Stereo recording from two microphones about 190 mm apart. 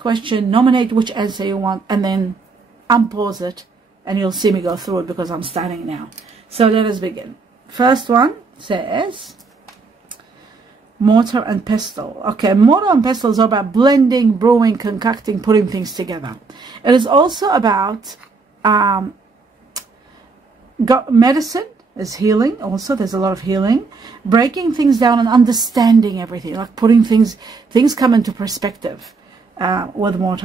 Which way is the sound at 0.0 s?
25° right (ahead or behind).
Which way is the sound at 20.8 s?
20° right (ahead or behind).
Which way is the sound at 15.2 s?
20° right (ahead or behind).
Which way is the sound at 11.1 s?
25° right (ahead or behind).